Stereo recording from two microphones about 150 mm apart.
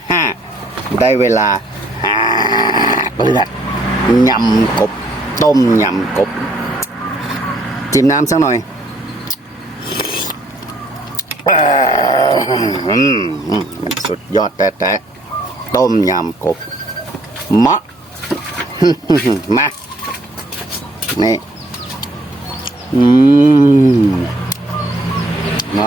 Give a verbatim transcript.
ห้าได้เวลาเลือดยำกบต้มยำกบจิ้มน้ำสักหน่อยมันสุดยอดแต่แต่ต้มยำกบมะมานี่อืม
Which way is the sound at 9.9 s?
30° left (ahead or behind).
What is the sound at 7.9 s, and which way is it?
Speech, 20° left (ahead or behind).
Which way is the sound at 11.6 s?
50° left (ahead or behind).